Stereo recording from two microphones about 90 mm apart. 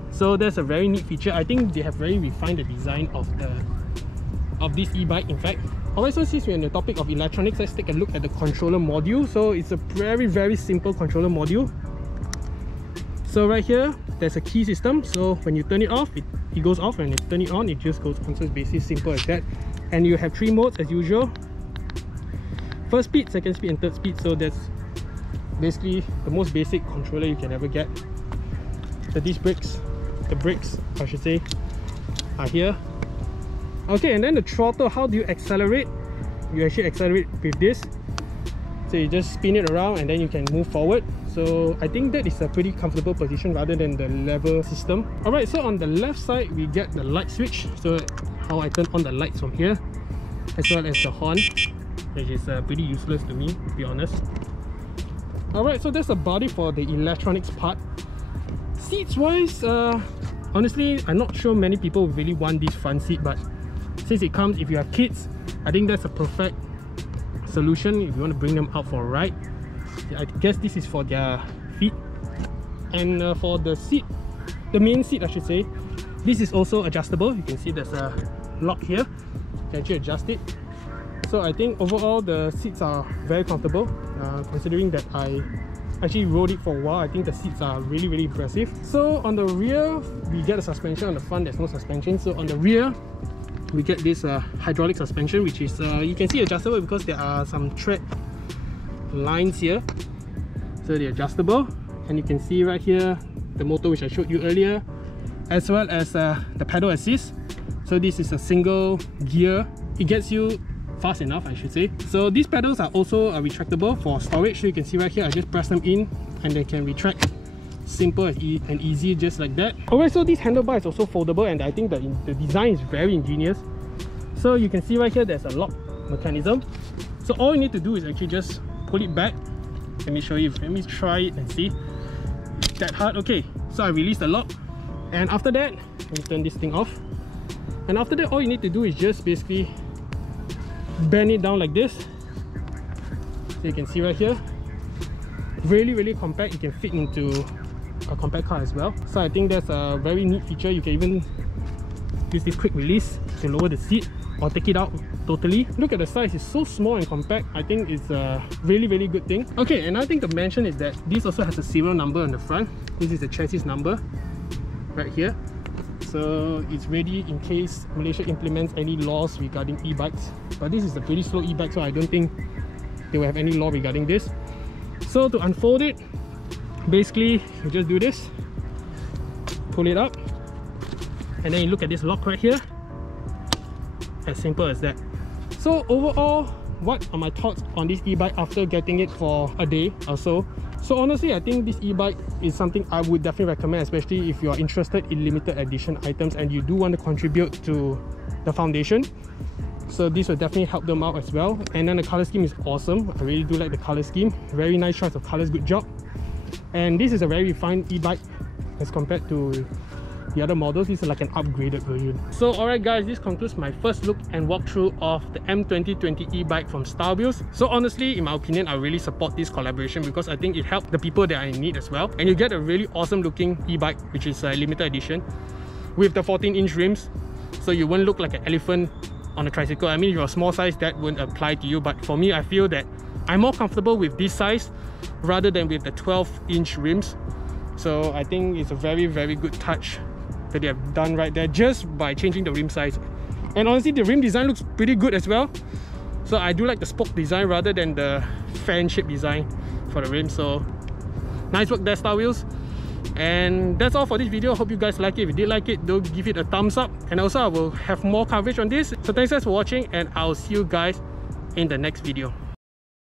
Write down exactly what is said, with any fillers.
So that's a very neat feature. I think they have very refined the design of the of this e-bike. In fact, alright, so since we're on the topic of electronics, let's take a look at the controller module. So it's a very very simple controller module. So right here, there's a key system. So when you turn it off, it, it goes off, and when you turn it on, it just goes on. So it's basically simple as that. And you have three modes as usual: first speed, second speed, and third speed. So that's basically the most basic controller you can ever get. The disc brakes, the brakes I should say, are here. Okay, and then the throttle, how do you accelerate? You actually accelerate with this. So you just spin it around and then you can move forward. So I think that is a pretty comfortable position rather than the lever system. Alright, so on the left side we get the light switch. So how I turn on the lights from here, as well as the horn, which is uh, pretty useless to me, to be honest. Alright, so that's about it for the electronics part. Seats wise, uh, honestly, I'm not sure many people really want this front seat, but since it comes, if you have kids, I think that's a perfect solution if you want to bring them out for a ride. I guess this is for their feet. And uh, for the seat, the main seat I should say, this is also adjustable. You can see there's a lock here, you can actually adjust it. So I think overall the seats are very comfortable, uh, considering that I actually rode it for a while. I think the seats are really really impressive. So on the rear we get a suspension, on the front there's no suspension. So on the rear we get this uh, hydraulic suspension, which is uh, you can see adjustable because there are some tread lines here, so they're adjustable. And you can see right here the motor which I showed you earlier, as well as uh, the pedal assist. So this is a single gear, it gets you fast enough I should say. So these pedals are also uh, retractable for storage. So you can see right here I just press them in and they can retract, simple and, e and easy, just like that. Alright, so this handlebar is also foldable, and I think that the design is very ingenious. So you can see right here there's a lock mechanism. So all you need to do is actually just pull it back. Let me show you, let me try it and see. That hard. Okay, so I release the lock, and after that let me turn this thing off, and after that all you need to do is just basically bend it down like this. So you can see right here, really really compact. You can fit into a compact car as well. So I think that's a very neat feature. You can even use this quick release to lower the seat or take it out totally. Look at the size, it's so small and compact. I think it's a really really good thing. Okay, and I think to mention is that this also has a serial number on the front. This is the chassis number right here. So it's ready in case Malaysia implements any laws regarding e-bikes. But this is a pretty slow e-bike, so I don't think they will have any law regarding this. So to unfold it, basically you just do this, pull it up, and then you look at this lock right here. As simple as that. So overall, what are my thoughts on this e-bike after getting it for a day or so? So honestly, I think this e-bike is something I would definitely recommend, especially if you are interested in limited edition items and you do want to contribute to the foundation. So this will definitely help them out as well. And then the color scheme is awesome. I really do like the color scheme. Very nice choice of colors, good job. And this is a very refined e-bike as compared to the other models. This is like an upgraded version. So alright guys, this concludes my first look and walkthrough of the M twenty twenty e-bike from Star Wheels. So honestly, in my opinion, I really support this collaboration because I think it helped the people that are in need as well. And you get a really awesome looking e-bike, which is a limited edition with the fourteen inch rims, so you won't look like an elephant on a tricycle. I mean, if you're a small size, that wouldn't apply to you, but for me, I feel that I'm more comfortable with this size rather than with the twelve inch rims. So I think it's a very very good touch that they have done right there just by changing the rim size. And honestly, the rim design looks pretty good as well. So I do like the spoke design rather than the fan shape design for the rim. So nice work there, Star Wheels. And that's all for this video. Hope you guys like it. If you did like it, do give it a thumbs up, and also I will have more coverage on this. So thanks guys for watching, and I'll see you guys in the next video.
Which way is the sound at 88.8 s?
35° right (ahead or behind).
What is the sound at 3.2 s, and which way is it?
Speech, 35° right (ahead or behind).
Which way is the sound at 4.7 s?
30° right (ahead or behind).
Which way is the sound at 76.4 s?
40° right (ahead or behind).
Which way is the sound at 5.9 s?
40° right (ahead or behind).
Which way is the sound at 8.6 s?
5° left (ahead or behind).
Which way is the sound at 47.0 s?
Centre (ahead or behind).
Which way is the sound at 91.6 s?
45° right (ahead or behind).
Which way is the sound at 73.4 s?
30° right (ahead or behind).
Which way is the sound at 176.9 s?
65° left (ahead or behind).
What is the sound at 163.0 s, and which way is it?
Speech, centre (ahead or behind).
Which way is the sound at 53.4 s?
Centre (ahead or behind).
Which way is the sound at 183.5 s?
5° right (ahead or behind).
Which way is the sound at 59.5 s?
35° right (ahead or behind).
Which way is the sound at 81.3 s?
30° right (ahead or behind).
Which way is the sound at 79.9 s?
40° right (ahead or behind).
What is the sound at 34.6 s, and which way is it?
Speech, 25° left (ahead or behind).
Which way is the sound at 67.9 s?
35° right (ahead or behind).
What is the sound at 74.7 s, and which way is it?
Speech, 60° left (ahead or behind).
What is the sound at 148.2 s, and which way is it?
Speech, 35° right (ahead or behind).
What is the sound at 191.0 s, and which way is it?
Speech, 85° left.